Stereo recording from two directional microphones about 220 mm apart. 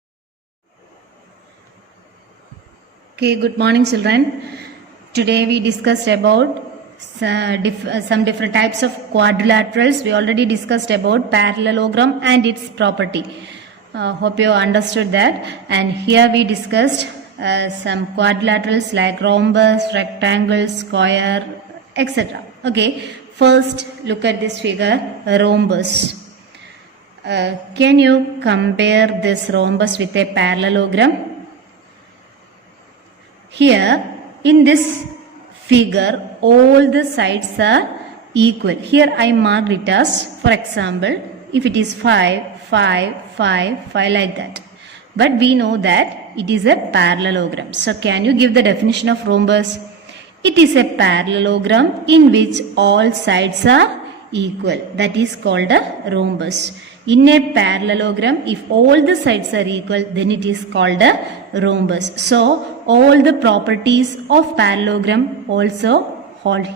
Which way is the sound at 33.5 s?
50° right (ahead or behind).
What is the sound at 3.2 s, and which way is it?
A woman's voice, 50° right (ahead or behind).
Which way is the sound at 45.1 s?
50° right (ahead or behind).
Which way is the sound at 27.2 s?
50° right (ahead or behind).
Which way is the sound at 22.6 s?
50° right (ahead or behind).